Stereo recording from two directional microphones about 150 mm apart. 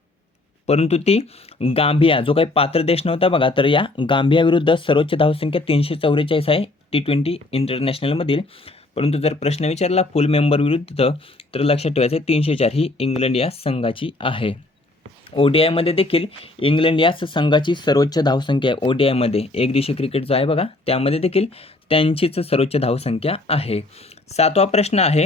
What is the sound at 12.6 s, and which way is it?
Speech, 40° left (ahead or behind).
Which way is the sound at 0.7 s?
45° left (ahead or behind).